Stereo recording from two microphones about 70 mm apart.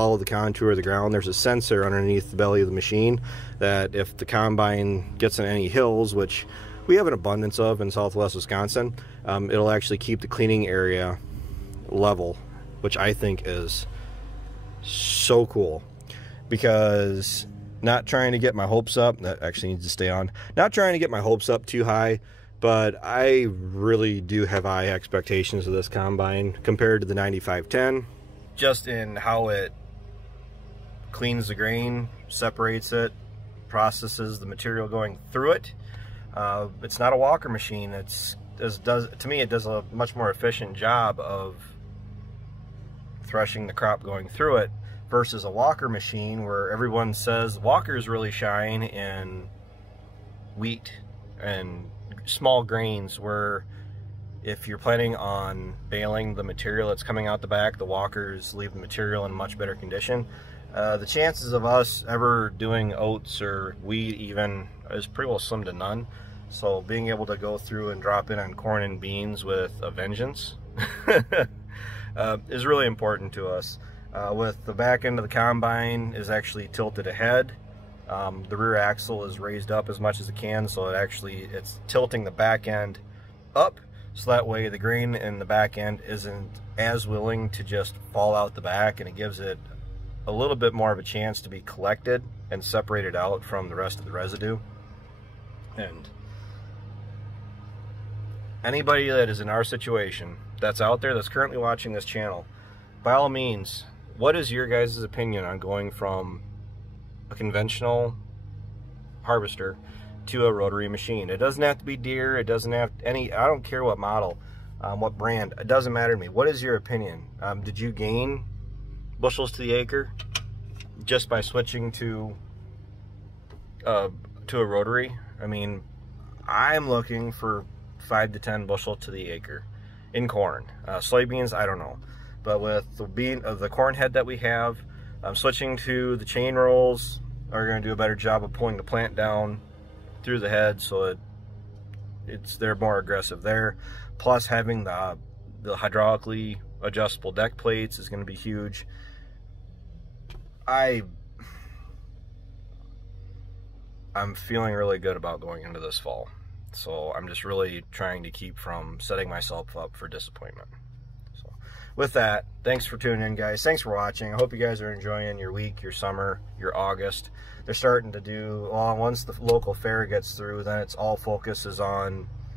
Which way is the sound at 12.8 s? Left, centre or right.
Centre.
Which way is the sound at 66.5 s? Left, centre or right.
Left.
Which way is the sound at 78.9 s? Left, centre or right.
Left.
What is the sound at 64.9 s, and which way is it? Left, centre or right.
Speech, centre.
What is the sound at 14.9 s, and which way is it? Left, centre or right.
Speech, left.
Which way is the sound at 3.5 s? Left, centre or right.
Left.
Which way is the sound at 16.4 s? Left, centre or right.
Left.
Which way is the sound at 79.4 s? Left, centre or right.
Left.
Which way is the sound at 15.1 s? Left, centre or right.
Left.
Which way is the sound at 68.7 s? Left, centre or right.
Left.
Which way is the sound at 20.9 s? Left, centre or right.
Left.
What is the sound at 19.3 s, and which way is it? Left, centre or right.
Speech, left.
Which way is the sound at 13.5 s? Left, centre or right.
Left.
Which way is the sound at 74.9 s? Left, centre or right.
Left.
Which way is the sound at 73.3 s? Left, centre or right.
Left.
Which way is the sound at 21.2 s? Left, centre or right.
Left.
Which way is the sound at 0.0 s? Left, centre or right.
Left.